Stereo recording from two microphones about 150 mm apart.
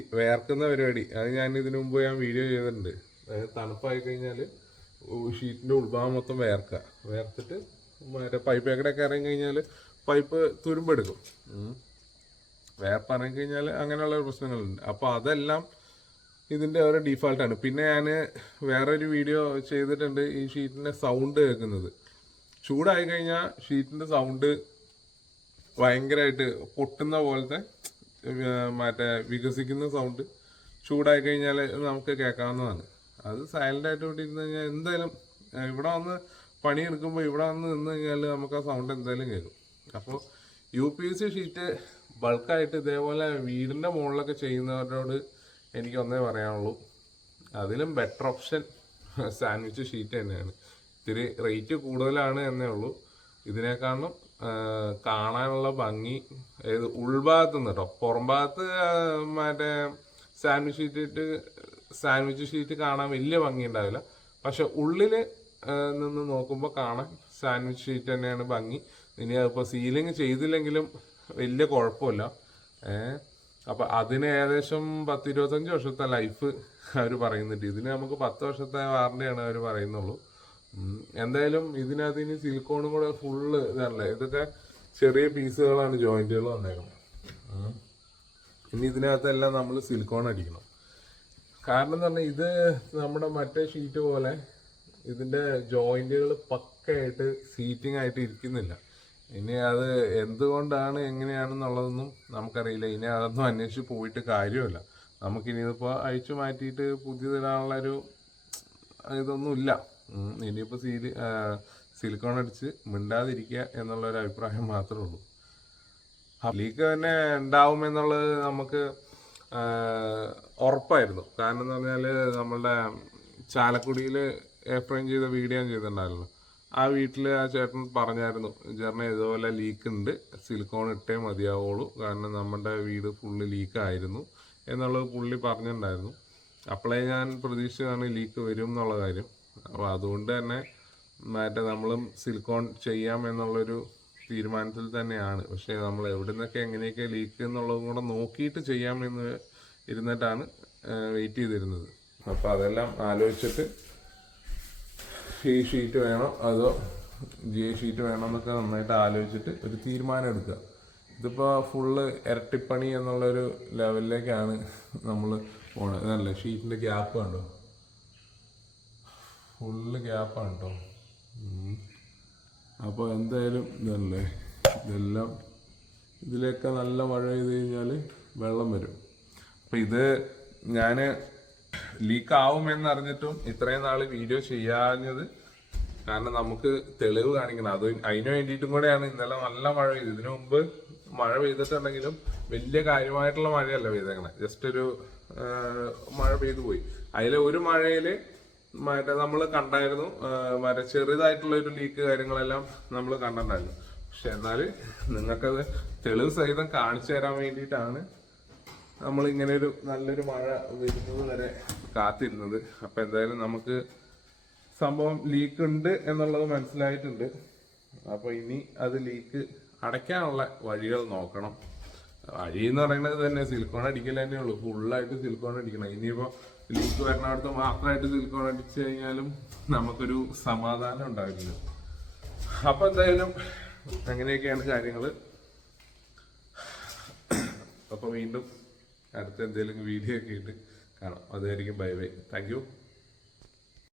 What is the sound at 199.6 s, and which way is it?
Speech, 10° left (ahead or behind).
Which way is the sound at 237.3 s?
Centre (ahead or behind).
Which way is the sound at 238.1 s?
5° left (ahead or behind).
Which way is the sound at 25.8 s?
5° right (ahead or behind).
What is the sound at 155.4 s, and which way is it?
Speech, 10° right (ahead or behind).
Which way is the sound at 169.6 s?
Centre (ahead or behind).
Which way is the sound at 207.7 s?
15° right (ahead or behind).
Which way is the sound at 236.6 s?
5° left (ahead or behind).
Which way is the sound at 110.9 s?
5° left (ahead or behind).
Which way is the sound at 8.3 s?
5° left (ahead or behind).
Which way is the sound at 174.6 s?
Centre (ahead or behind).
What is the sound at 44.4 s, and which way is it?
Speech, centre (ahead or behind).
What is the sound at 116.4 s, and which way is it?
Speech, centre (ahead or behind).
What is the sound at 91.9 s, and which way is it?
Speech, 15° left (ahead or behind).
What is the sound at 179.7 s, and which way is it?
A man's voice, centre (ahead or behind).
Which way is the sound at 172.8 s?
10° right (ahead or behind).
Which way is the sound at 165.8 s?
Centre (ahead or behind).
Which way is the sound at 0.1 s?
Centre (ahead or behind).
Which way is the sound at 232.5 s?
5° left (ahead or behind).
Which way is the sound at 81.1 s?
Centre (ahead or behind).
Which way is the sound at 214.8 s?
10° right (ahead or behind).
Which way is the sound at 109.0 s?
Centre (ahead or behind).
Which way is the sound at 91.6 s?
5° left (ahead or behind).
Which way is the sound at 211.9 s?
5° right (ahead or behind).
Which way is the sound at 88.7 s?
15° right (ahead or behind).